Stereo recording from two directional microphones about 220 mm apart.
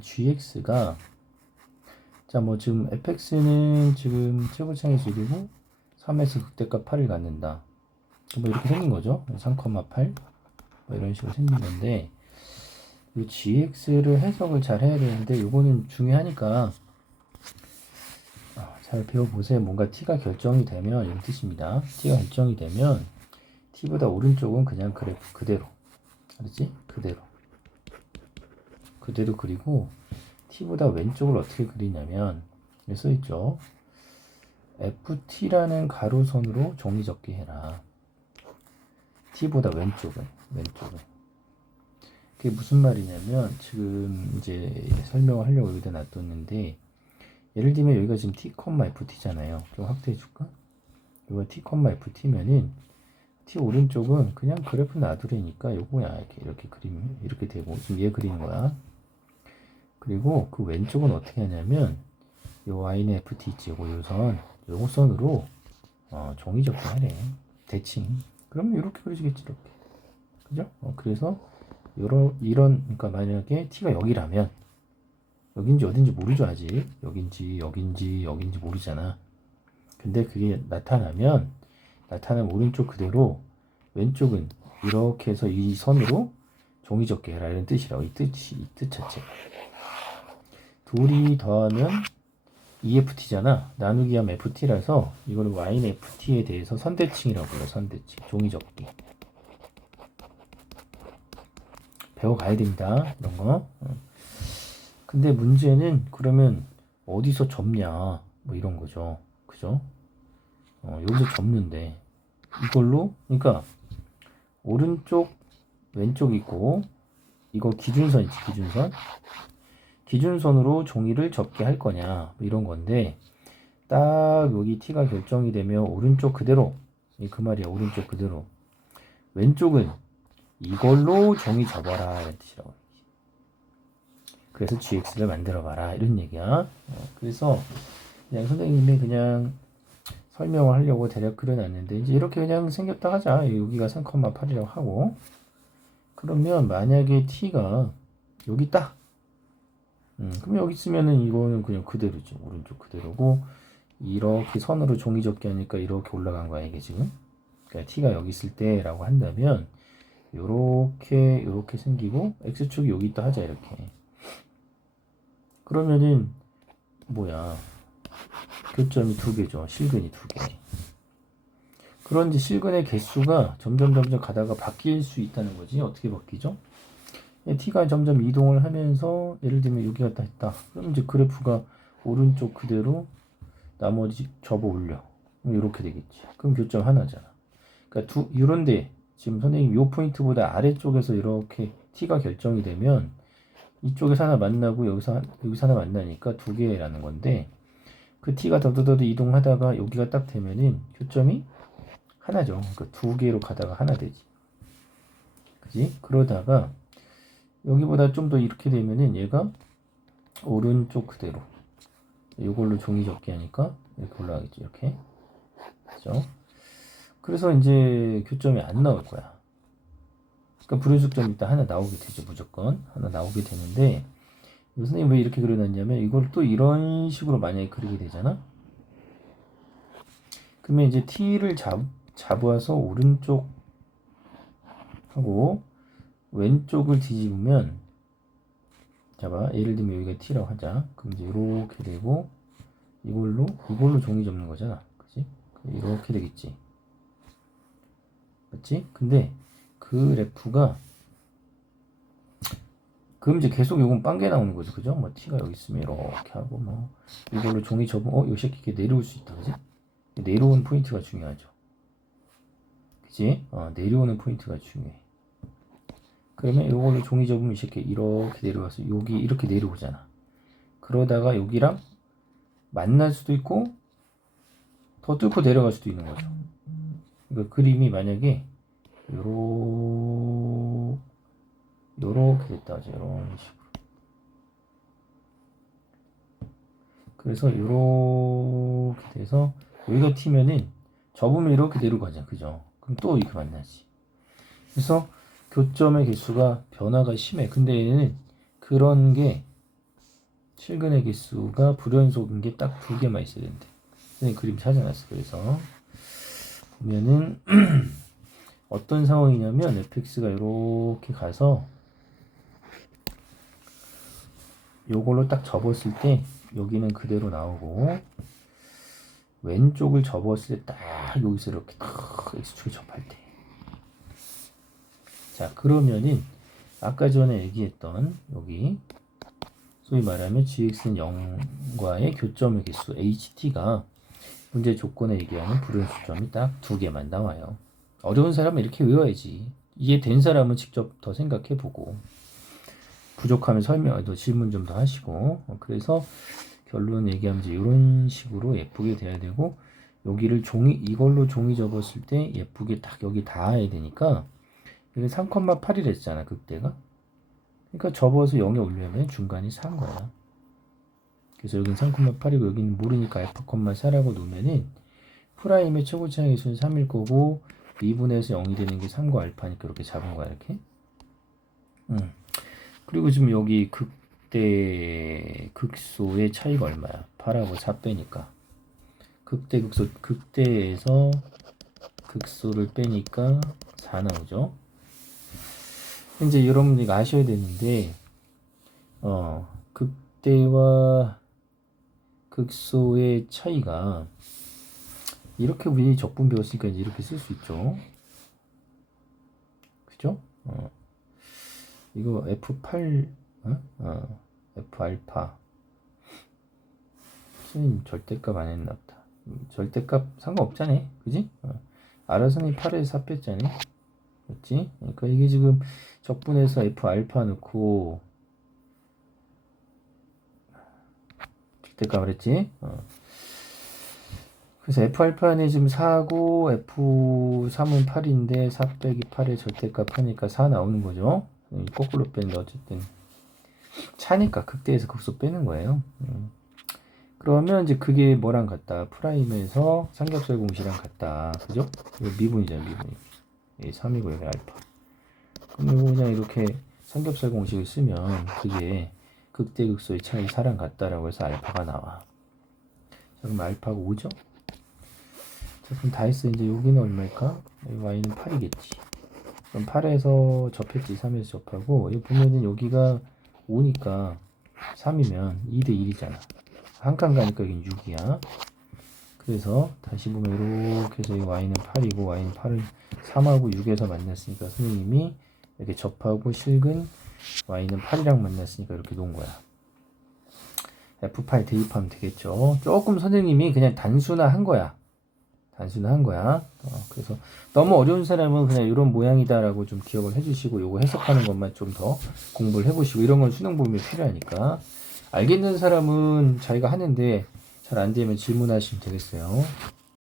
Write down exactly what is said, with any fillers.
지엑스가 자 뭐 지금 에프엑스는 지금 최고창이 질이고 삼에서 극대값 팔을 갖는다. 뭐 이렇게 생긴 거죠. 삼, 팔 뭐 이런 식으로 생긴 건데 이 지엑스를 해석을 잘 해야 되는데 요거는 중요하니까 잘 배워보세요. 뭔가 t가 결정이 되면 이런 뜻입니다. t가 결정이 되면 t보다 오른쪽은 그냥 그래프 그대로 알았지? 그대로 그대로 그리고 t보다 왼쪽을 어떻게 그리냐면 여기 써있죠. 에프티라는 가로선으로 정리적게 해라. t보다 왼쪽은 왼쪽은 그게 무슨 말이냐면 지금 이제 설명을 하려고 여기다 놔뒀는데 예를 들면 여기가 지금 t, ft잖아요. 좀 확대해 줄까? 여기가 t, ft면은 t 오른쪽은 그냥 그래프 놔두려니까 요거야. 이렇게 이렇게 그림 이렇게 되고 지금 얘 그리는 거야. 그리고 그 왼쪽은 어떻게 하냐면 요 y는 ft 있지. 요거 요선 요거 선으로 어, 종이접기 하래. 대칭. 그러면 이렇게 그려지겠지. 이렇게. 그죠? 어, 그래서 요런 이런 그러니까 만약에 t가 여기라면 여긴지 어딘지 모르죠 아직. 여긴지 여긴지 여긴지 모르잖아. 근데 그게 나타나면 나타나면 오른쪽 그대로 왼쪽은 이렇게 해서 이 선으로 종이접기 해라 이런 뜻이라고. 이 뜻이 이 뜻 자체가 둘이 더하면 이에프티잖아. 나누기 하면 ft라서 이거는 y는 ft에 대해서 선대칭이라고 불러. 선대칭 종이접기 배워가야 됩니다. 이런 거. 근데 문제는 그러면 어디서 접냐 뭐 이런 거죠. 그죠? 어, 여기서 접는데 이걸로 그러니까 오른쪽 왼쪽 있고 이거 기준선 있지. 기준선 기준선으로 종이를 접게 할 거냐 뭐 이런 건데 딱 여기 t가 결정이 되면 오른쪽 그대로 그 말이야. 오른쪽 그대로 왼쪽은 이걸로 종이 접어라 이런 뜻이라고. 그래서 지엑스를 만들어 봐라 이런 얘기야. 어, 그래서 그냥 선생님이 그냥 설명을 하려고 대략 그려놨는데 이제 이렇게 그냥 생겼다 하자. 여기가 삼, 팔이라고 하고 그러면 만약에 t가 여기 딱 음, 그럼 여기 있으면은 이거는 그냥 그대로죠. 오른쪽 그대로고 이렇게 선으로 종이 접기 하니까 이렇게 올라간 거야 이게 지금. 그러니까 t가 여기 있을 때라고 한다면 요렇게 요렇게 생기고 x축이 여기 있다 하자 이렇게. 그러면은 뭐야 교점이 두 개죠. 실근이 두 개. 그런데 실근의 개수가 점점 점점 가다가 바뀔 수 있다는 거지. 어떻게 바뀌죠? t가 점점 이동을 하면서 예를 들면 여기 갔다 했다. 그럼 이제 그래프가 오른쪽 그대로 나머지 접어 올려. 이렇게 되겠지. 그럼 교점 하나잖아. 그러니까 두 이런데 지금 선생님 요 포인트보다 아래쪽에서 이렇게 t가 결정이 되면 이쪽에서 하나 만나고 여기서 여기서 하나 만나니까 두 개라는 건데 그 t가 더더더 이동하다가 여기가 딱 되면은 교점이 하나죠. 그러니까 두 개로 가다가 하나 되지. 그지? 그러다가 여기보다 좀 더 이렇게 되면은 얘가 오른쪽 그대로 이걸로 종이 접기 하니까 이렇게 올라가겠죠. 이렇게. 그죠? 그래서 이제 교점이 안 나올 거야. 그러니까 불연속점이 일단 하나 나오게 되죠. 무조건 하나 나오게 되는데 선생님 왜 이렇게 그려놨냐면 이걸 또 이런 식으로 만약에 그리게 되잖아. 그러면 이제 t를 잡, 잡아서 오른쪽 하고 왼쪽을 뒤집으면 잡아 예를 들면 여기가 t라고 하자. 그럼 이제 이렇게 되고 이걸로 이걸로 종이 접는 거잖아. 그치? 이렇게 되겠지. 맞지? 근데 그래프가 그럼 이제 계속 요건 빵개 나오는 거죠. 그죠? 뭐 t가 여기 있으면 이렇게 하고 뭐 이걸로 종이 접으면 어? 요 새끼 내려올 수 있다. 그지? 내려온 포인트가 중요하죠. 그치? 어, 내려오는 포인트가 중요해. 그러면 이걸로 종이 접으면 이렇게 이렇게 내려와서 여기 이렇게 내려오잖아. 그러다가 여기랑 만날 수도 있고 더 뚫고 내려갈 수도 있는 거죠. 그러니까 그림이 만약에 요러 요렇게 됐다 하죠. 이런 식으로. 그래서 요렇게 돼서 여기가 튀면은 접으면 이렇게 내려가잖아. 그죠? 그럼 또 이렇게 만나지. 그래서 교점의 개수가 변화가 심해. 근데 얘는 그런 게 실근의 개수가 불연속인 게 딱 두 개만 있어야 된대. 선생님 그림 찾아놨어. 그래서 보면은 어떤 상황이냐면 에프엑스가 이렇게 가서 요걸로 딱 접었을 때 여기는 그대로 나오고 왼쪽을 접었을 때 딱 여기서 이렇게 딱 X축을 접할 때. 자, 그러면은 아까 전에 얘기했던 여기 소위 말하면 지엑스는 영과의 교점의 개수 에이치티가 문제 조건에 얘기하는 불연수점이 딱 두 개만 나와요. 어려운 사람은 이렇게 외워야지. 이게 된 사람은 직접 더 생각해보고 부족하면 설명, 또 질문 좀 더 하시고. 그래서 결론 얘기하면 이제 이런 식으로 예쁘게 돼야 되고 여기를 종이 이걸로 종이 접었을 때 예쁘게 딱 여기 닿아야 되니까 여기 삼 콤마 팔이 했잖아 극대가. 그러니까 접어서 영에 올려면 중간이 사인 거야. 그래서 여기는 삼 콤마 팔이고 여기는 모르니까 알파, 사라고 놓으면은 프라임의 최고차항의 수는 삼일 거고 이분에서 영이 되는 게 삼과 알파니까 이렇게 잡은 거야 이렇게. 음. 그리고 지금 여기 극대 극소의 차이가 얼마야? 팔하고 사 빼니까 극대 극소 극대에서 극소를 빼니까 사 나오죠. 이제 여러분들이 아셔야 되는데 어 극대와 극소의 차이가 이렇게 우리 적분 배웠으니까 이제 이렇게 쓸 수 있죠. 그죠? 어. 이거 에프 팔 어? 어. F 알파 선생님 절대값 안 했나 보다. 절대값 상관없잖아. 그지? 어. 알아서는 팔에서 사 뺐잖아. 맞지? 그러니까 이게 지금 적분해서 F 알파 넣고 절대값을 했지? 어. 그래서 F 알파는 지금 사고 F 삼은 팔인데 사 빼기 팔에 절대값 하니까 사 나오는 거죠. 거꾸로 빼는데 어쨌든 차니까 극대에서 극소 빼는 거예요. 음. 그러면 이제 그게 뭐랑 같다? 프라임에서 삼겹살 공식이랑 같다. 그죠? 이거 미분이잖아요, 미분. 이 삼이고 여기 알파. 그럼 이거 그냥 이렇게 삼겹살 공식을 쓰면 그게 극대 극소의 차이 사랑 같다라고 해서 알파가 나와. 자, 그럼 알파가 오죠? 자, 그럼 다 했어. 이제 여기는 얼마일까? y는 팔이겠지. 그럼 팔에서 접했지. 삼에서 접하고 여기 보면은 여기가 오니까 삼이면 이 대 일이잖아. 한 칸 가니까 여긴 육이야. 그래서 다시 보면 이렇게 해서 이 y는 팔이고 y는 팔을 삼하고 육에서 만났으니까 선생님이 이렇게 접하고 실근 y는 팔이랑 만났으니까 이렇게 놓은 거야. 에프 팔 대입하면 되겠죠. 조금 선생님이 그냥 단순화한 거야. 단순화한 거야. 어, 그래서 너무 어려운 사람은 그냥 이런 모양이다라고 좀 기억을 해주시고 요거 해석하는 것만 좀 더 공부를 해보시고 이런 건 수능 보면 필요하니까. 알겠는 사람은 자기가 하는데 잘 안 되면 질문하시면 되겠어요.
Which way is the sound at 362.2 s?
20° right (ahead or behind).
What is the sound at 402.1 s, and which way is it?
Speech, 15° right (ahead or behind).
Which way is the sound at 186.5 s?
10° right (ahead or behind).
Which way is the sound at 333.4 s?
20° right (ahead or behind).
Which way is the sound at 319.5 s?
15° right (ahead or behind).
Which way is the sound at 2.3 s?
20° right (ahead or behind).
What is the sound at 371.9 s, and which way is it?
Speech, 20° right (ahead or behind).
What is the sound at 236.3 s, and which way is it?
Speech, 15° right (ahead or behind).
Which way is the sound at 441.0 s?
15° right (ahead or behind).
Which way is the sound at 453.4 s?
10° right (ahead or behind).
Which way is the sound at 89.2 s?
Centre (ahead or behind).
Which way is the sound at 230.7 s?
20° right (ahead or behind).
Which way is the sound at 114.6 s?
5° right (ahead or behind).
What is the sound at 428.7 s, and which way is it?
Speech, 15° right (ahead or behind).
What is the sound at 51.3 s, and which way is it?
Speech, 10° right (ahead or behind).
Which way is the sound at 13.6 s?
20° right (ahead or behind).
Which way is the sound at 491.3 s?
15° right (ahead or behind).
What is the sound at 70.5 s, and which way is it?
Speech, 10° right (ahead or behind).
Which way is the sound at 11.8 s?
20° right (ahead or behind).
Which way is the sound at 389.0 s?
20° right (ahead or behind).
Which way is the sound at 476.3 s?
15° right (ahead or behind).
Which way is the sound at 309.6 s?
15° right (ahead or behind).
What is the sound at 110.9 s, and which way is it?
Speech, 10° right (ahead or behind).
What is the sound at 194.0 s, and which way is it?
Speech, 15° right (ahead or behind).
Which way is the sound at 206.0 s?
20° right (ahead or behind).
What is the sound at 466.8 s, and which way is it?
Speech, 15° right (ahead or behind).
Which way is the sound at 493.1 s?
10° right (ahead or behind).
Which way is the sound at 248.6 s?
15° right (ahead or behind).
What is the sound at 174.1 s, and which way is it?
Speech, 15° right (ahead or behind).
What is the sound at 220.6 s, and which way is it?
Speech, 20° right (ahead or behind).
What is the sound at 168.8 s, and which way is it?
Speech, 10° right (ahead or behind).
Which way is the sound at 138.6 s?
15° right (ahead or behind).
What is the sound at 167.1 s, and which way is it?
Speech, 10° right (ahead or behind).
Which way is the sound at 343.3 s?
15° right (ahead or behind).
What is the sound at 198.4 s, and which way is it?
Speech, 15° right (ahead or behind).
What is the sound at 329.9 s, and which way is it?
Speech, 20° right (ahead or behind).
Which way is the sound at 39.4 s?
20° right (ahead or behind).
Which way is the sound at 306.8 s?
15° right (ahead or behind).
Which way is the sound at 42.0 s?
20° right (ahead or behind).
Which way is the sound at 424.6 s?
15° right (ahead or behind).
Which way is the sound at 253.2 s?
20° right (ahead or behind).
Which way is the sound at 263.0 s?
15° right (ahead or behind).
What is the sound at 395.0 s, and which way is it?
Speech, 15° right (ahead or behind).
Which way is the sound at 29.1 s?
20° right (ahead or behind).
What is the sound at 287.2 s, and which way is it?
Speech, 20° right (ahead or behind).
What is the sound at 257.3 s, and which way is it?
Speech, 20° right (ahead or behind).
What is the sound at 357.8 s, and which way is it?
Speech, 20° right (ahead or behind).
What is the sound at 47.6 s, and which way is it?
Speech, 10° right (ahead or behind).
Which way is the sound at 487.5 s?
15° right (ahead or behind).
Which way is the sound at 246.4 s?
20° right (ahead or behind).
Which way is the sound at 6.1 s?
20° right (ahead or behind).